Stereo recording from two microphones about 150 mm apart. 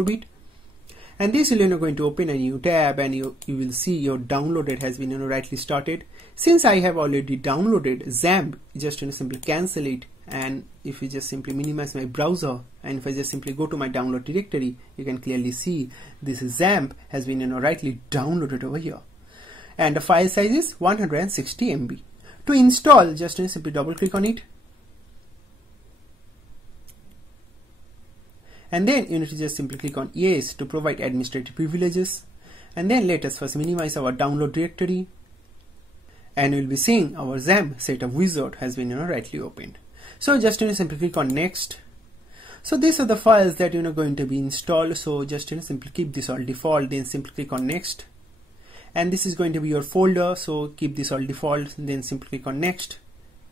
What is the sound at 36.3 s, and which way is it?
A woman's voice, 40° right (ahead or behind).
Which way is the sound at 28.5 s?
35° right (ahead or behind).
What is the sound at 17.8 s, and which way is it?
A woman's voice, 30° right (ahead or behind).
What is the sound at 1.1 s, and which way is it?
Speech, 40° right (ahead or behind).